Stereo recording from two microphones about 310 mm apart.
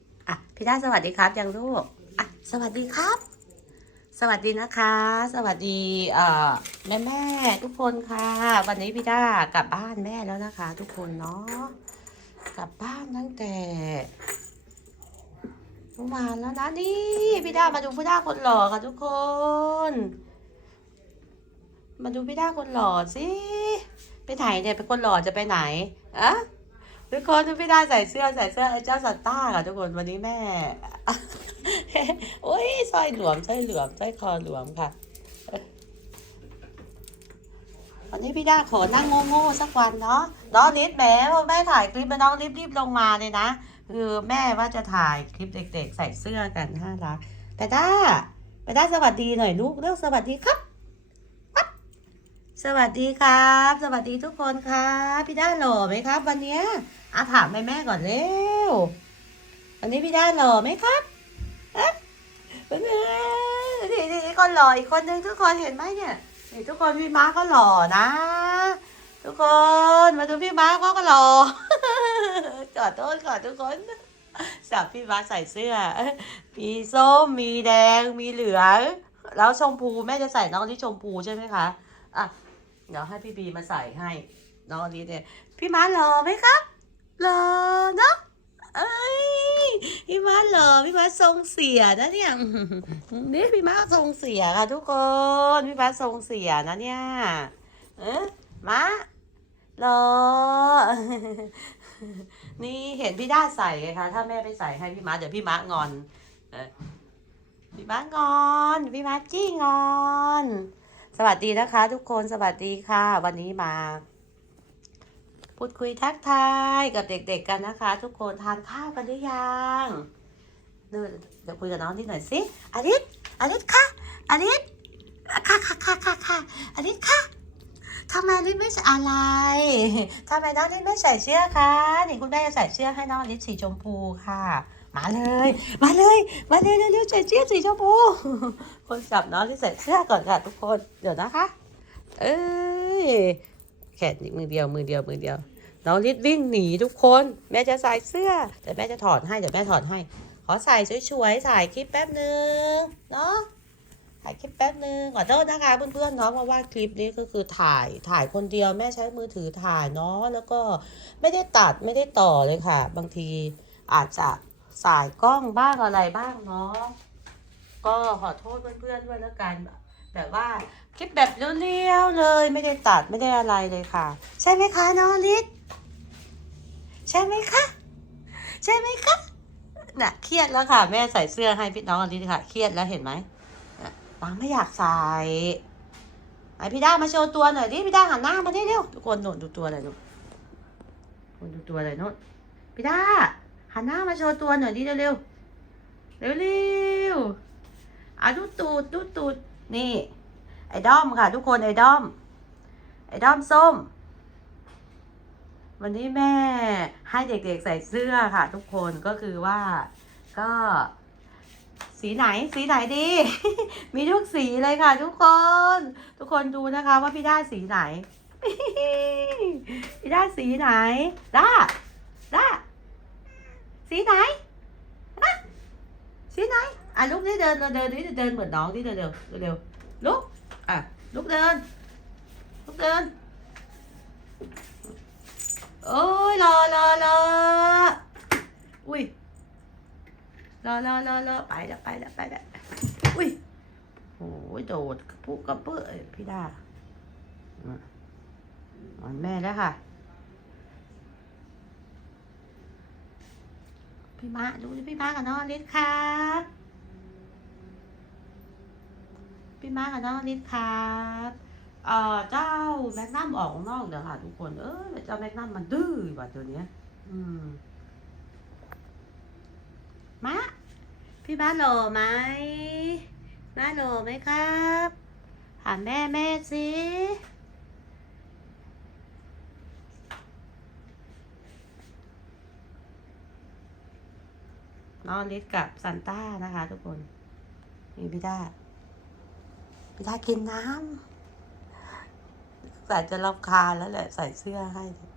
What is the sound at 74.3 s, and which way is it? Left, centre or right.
A woman's voice, centre.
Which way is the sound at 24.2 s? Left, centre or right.
Centre.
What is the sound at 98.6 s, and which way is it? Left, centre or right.
A child's voice, centre.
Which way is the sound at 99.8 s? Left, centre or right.
Centre.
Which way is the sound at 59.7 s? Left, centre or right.
Centre.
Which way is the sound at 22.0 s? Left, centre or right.
Centre.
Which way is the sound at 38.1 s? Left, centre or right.
Centre.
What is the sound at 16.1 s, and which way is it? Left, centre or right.
A child's voice, centre.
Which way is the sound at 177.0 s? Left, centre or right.
Centre.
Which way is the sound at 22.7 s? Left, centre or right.
Centre.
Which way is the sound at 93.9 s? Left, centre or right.
Left.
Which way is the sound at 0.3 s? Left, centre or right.
Centre.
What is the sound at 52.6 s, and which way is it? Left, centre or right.
Speech, centre.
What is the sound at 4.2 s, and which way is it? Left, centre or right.
A woman's voice, centre.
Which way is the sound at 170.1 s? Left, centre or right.
Centre.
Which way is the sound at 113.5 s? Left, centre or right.
Centre.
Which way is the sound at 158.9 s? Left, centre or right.
Centre.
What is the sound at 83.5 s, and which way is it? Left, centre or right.
A woman's voice, centre.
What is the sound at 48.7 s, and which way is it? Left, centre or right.
Speech, centre.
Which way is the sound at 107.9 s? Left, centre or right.
Centre.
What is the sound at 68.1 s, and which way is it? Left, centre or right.
Babbling, centre.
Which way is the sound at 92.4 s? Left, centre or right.
Left.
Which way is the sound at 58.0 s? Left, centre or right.
Centre.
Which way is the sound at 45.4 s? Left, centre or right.
Centre.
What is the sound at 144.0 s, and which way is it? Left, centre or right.
A woman's voice, centre.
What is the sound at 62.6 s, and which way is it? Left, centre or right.
Speech, centre.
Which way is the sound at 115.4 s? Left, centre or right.
Centre.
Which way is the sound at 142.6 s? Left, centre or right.
Centre.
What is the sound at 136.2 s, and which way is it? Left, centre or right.
A woman's voice, left.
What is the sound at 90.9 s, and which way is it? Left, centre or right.
A woman's voice, left.